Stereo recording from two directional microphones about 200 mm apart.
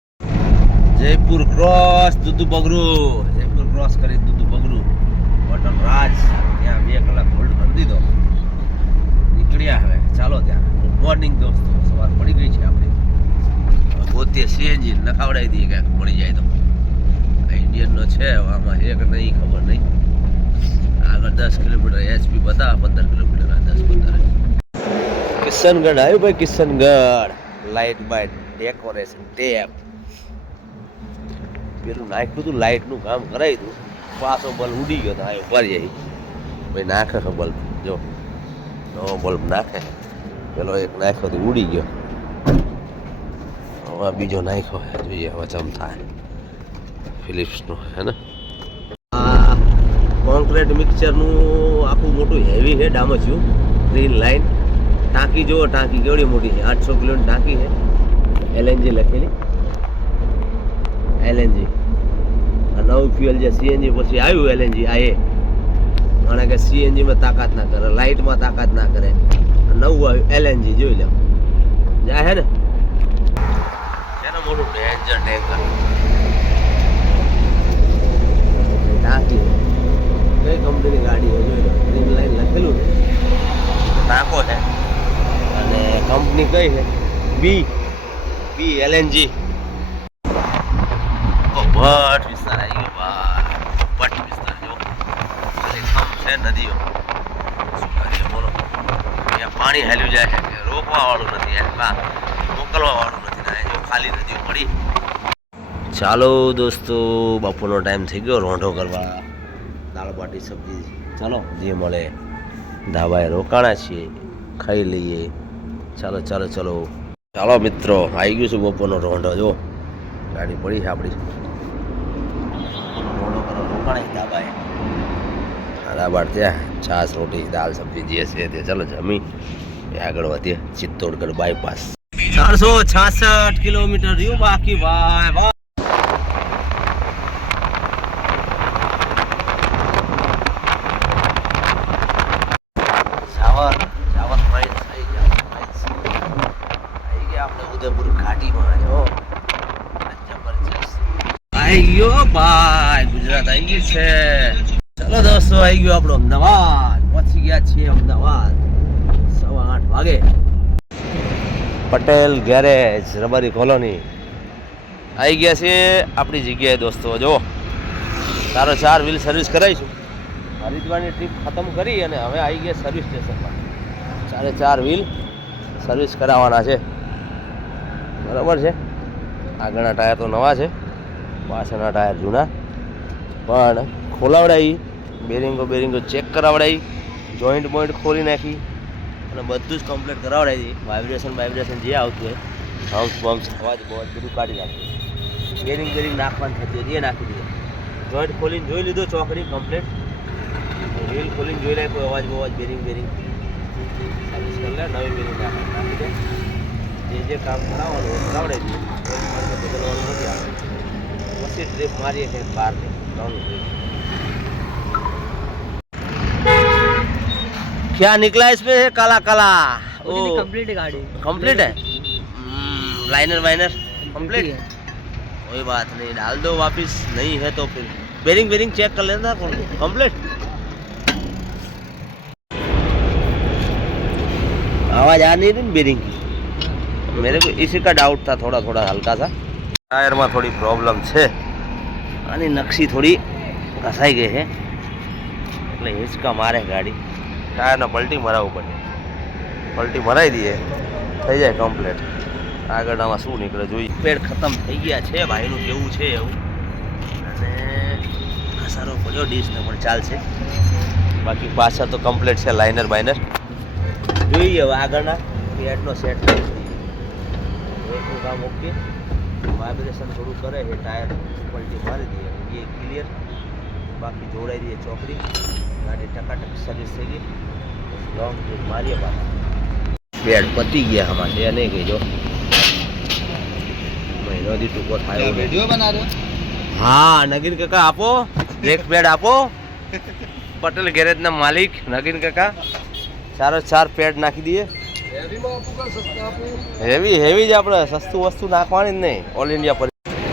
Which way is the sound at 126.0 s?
15° right (ahead or behind).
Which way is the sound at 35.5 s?
60° right (ahead or behind).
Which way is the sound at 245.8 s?
15° right (ahead or behind).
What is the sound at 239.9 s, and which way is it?
Speech, 5° right (ahead or behind).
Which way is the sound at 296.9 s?
15° right (ahead or behind).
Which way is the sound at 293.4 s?
25° right (ahead or behind).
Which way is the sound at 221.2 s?
25° right (ahead or behind).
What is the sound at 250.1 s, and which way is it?
Speech, 10° right (ahead or behind).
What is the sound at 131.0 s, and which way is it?
Speech, 30° right (ahead or behind).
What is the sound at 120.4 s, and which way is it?
Speech, 10° right (ahead or behind).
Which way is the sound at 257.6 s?
20° right (ahead or behind).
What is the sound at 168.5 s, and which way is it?
Speech, centre (ahead or behind).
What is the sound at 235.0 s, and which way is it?
Speech, 50° right (ahead or behind).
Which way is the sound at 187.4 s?
20° left (ahead or behind).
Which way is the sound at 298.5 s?
20° right (ahead or behind).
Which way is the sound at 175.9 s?
30° left (ahead or behind).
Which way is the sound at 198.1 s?
10° right (ahead or behind).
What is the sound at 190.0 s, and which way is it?
Speech, 15° left (ahead or behind).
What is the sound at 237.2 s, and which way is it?
Speech, 15° right (ahead or behind).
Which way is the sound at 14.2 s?
10° right (ahead or behind).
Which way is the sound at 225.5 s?
20° right (ahead or behind).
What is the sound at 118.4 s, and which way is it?
Speech, 35° right (ahead or behind).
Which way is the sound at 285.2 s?
50° right (ahead or behind).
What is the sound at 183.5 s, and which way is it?
Speech, 25° left (ahead or behind).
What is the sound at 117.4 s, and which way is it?
Speech, 10° right (ahead or behind).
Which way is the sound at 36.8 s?
15° right (ahead or behind).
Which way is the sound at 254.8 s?
Centre (ahead or behind).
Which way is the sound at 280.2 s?
15° right (ahead or behind).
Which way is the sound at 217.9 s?
25° right (ahead or behind).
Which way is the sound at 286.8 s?
30° right (ahead or behind).